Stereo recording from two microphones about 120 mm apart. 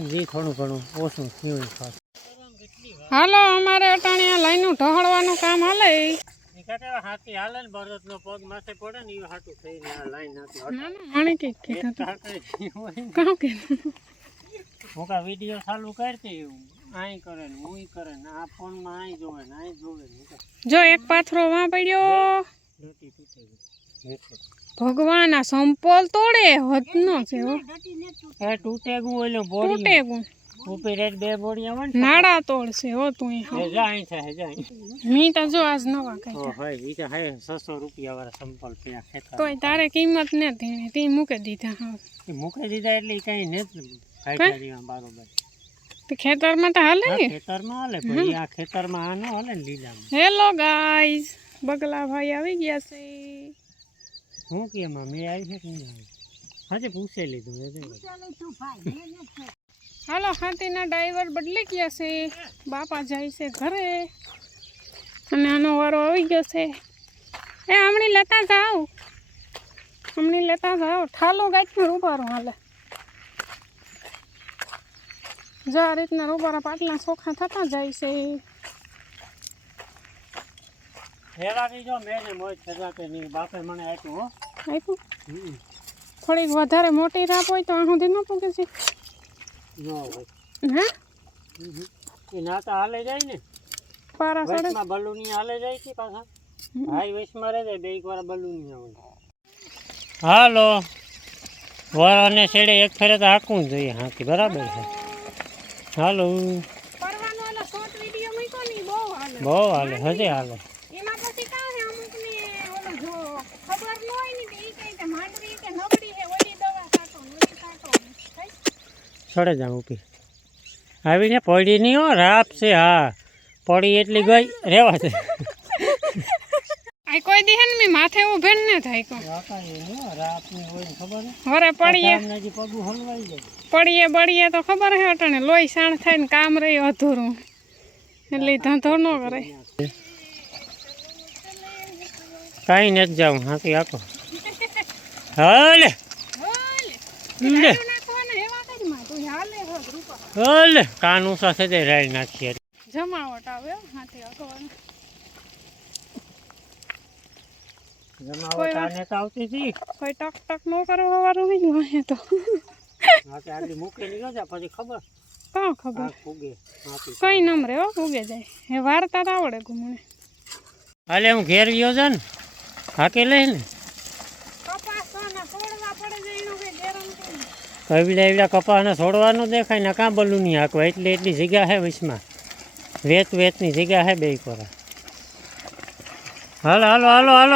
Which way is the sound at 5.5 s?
15° left (ahead or behind).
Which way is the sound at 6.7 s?
Centre (ahead or behind).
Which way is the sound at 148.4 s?
40° left (ahead or behind).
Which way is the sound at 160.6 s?
40° left (ahead or behind).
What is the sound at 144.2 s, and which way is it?
Goat, 60° left (ahead or behind).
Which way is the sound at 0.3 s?
45° left (ahead or behind).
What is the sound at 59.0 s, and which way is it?
Speech, 10° right (ahead or behind).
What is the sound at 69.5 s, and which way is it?
Walk, 10° left (ahead or behind).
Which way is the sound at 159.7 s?
30° left (ahead or behind).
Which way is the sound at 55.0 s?
85° left.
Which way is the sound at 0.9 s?
20° left (ahead or behind).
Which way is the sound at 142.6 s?
5° left (ahead or behind).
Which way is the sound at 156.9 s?
20° left (ahead or behind).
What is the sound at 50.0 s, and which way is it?
Speech, centre (ahead or behind).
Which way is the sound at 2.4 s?
65° left (ahead or behind).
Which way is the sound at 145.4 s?
Centre (ahead or behind).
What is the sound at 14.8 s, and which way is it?
Speech, 15° left (ahead or behind).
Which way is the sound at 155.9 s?
55° left (ahead or behind).